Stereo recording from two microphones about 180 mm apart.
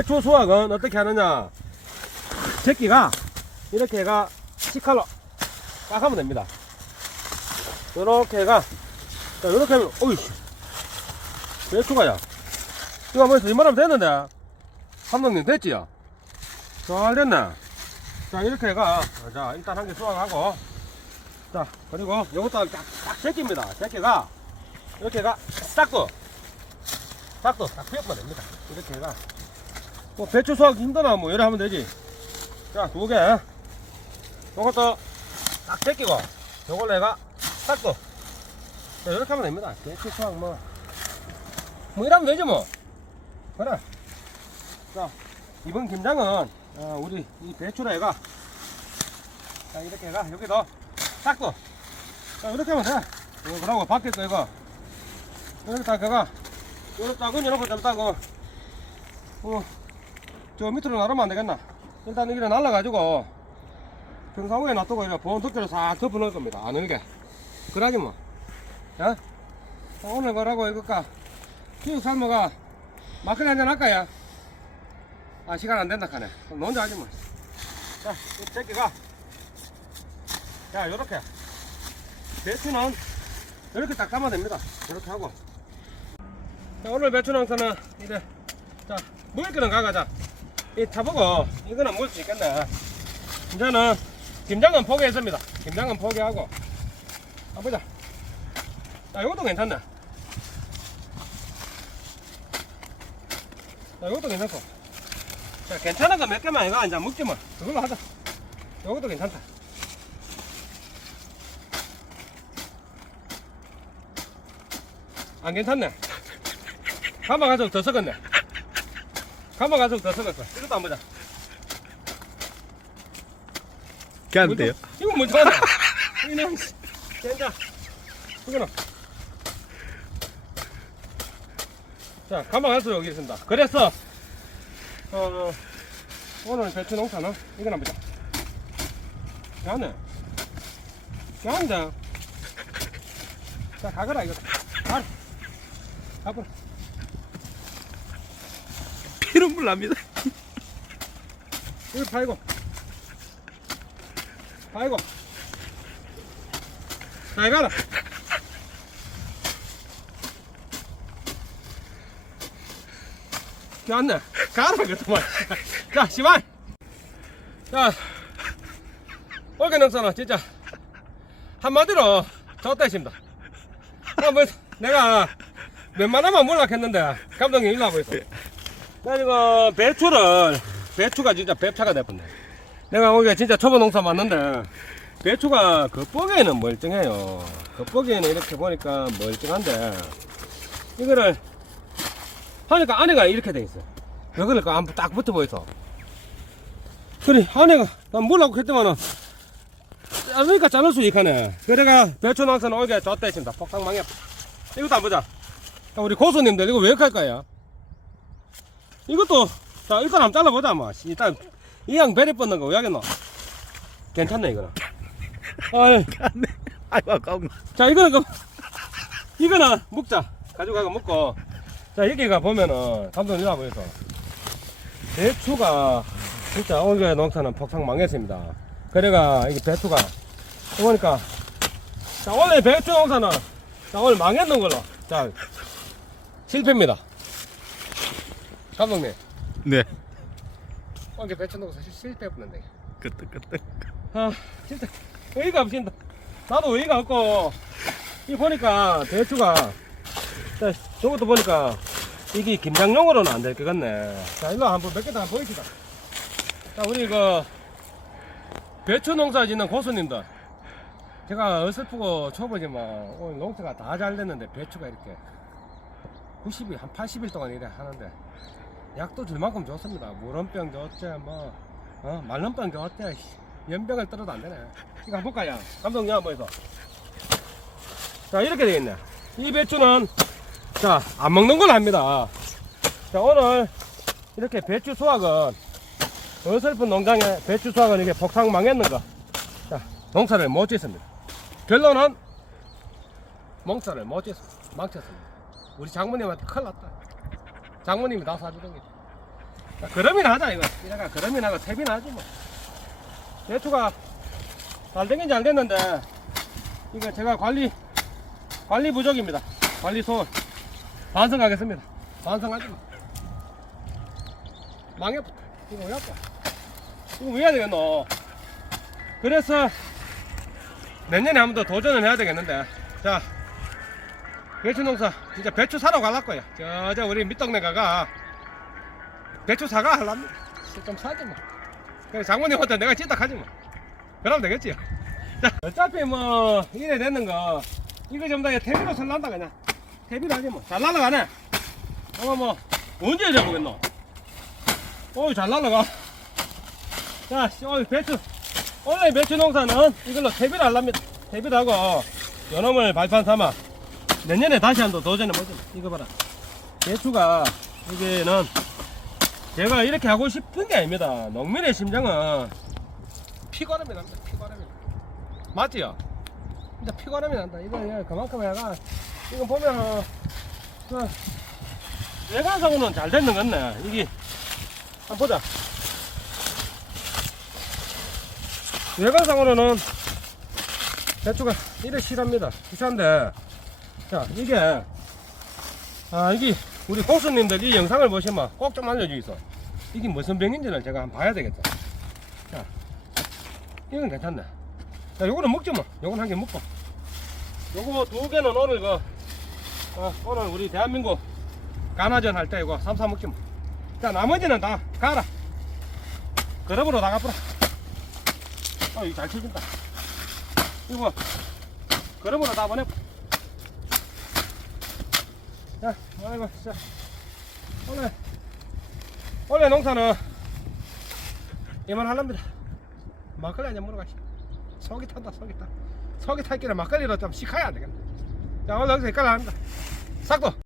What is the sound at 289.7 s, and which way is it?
Speech, 5° right (ahead or behind).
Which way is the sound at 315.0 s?
5° right (ahead or behind).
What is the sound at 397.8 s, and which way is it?
Speech, 5° left (ahead or behind).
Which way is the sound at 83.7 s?
15° right (ahead or behind).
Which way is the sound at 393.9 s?
5° right (ahead or behind).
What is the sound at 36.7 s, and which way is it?
Speech, 15° right (ahead or behind).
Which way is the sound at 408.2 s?
Centre (ahead or behind).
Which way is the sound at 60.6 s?
30° right (ahead or behind).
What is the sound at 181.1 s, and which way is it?
A man's voice, 20° right (ahead or behind).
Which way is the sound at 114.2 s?
Centre (ahead or behind).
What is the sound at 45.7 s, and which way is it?
Speech, 15° right (ahead or behind).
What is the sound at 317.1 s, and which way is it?
Speech, centre (ahead or behind).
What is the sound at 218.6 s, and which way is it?
Dog, 5° right (ahead or behind).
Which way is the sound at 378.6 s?
5° right (ahead or behind).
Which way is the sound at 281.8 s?
20° left (ahead or behind).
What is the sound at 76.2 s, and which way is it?
Rub, 15° right (ahead or behind).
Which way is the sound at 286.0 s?
10° right (ahead or behind).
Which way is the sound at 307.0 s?
Centre (ahead or behind).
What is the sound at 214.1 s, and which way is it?
Speech, 25° right (ahead or behind).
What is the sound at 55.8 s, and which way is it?
Speech, centre (ahead or behind).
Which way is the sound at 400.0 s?
10° right (ahead or behind).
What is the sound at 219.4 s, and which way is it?
Speech, 15° right (ahead or behind).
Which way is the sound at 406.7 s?
5° left (ahead or behind).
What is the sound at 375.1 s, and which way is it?
Speech, centre (ahead or behind).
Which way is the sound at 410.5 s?
5° left (ahead or behind).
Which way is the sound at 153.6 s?
Centre (ahead or behind).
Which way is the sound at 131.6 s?
5° right (ahead or behind).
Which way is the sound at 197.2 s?
35° right (ahead or behind).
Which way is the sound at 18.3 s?
5° left (ahead or behind).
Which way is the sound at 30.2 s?
10° right (ahead or behind).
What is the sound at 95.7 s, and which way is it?
Speech, 5° right (ahead or behind).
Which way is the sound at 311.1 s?
10° right (ahead or behind).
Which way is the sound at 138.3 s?
Centre (ahead or behind).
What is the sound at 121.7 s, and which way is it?
Horse, centre (ahead or behind).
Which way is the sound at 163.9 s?
5° right (ahead or behind).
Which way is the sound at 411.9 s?
Centre (ahead or behind).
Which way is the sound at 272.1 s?
5° right (ahead or behind).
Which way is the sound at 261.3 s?
5° right (ahead or behind).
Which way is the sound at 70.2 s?
25° right (ahead or behind).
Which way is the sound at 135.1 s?
Centre (ahead or behind).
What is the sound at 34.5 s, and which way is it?
Speech, 20° right (ahead or behind).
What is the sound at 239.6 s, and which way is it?
Speech, centre (ahead or behind).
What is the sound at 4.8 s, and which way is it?
Speech, 30° right (ahead or behind).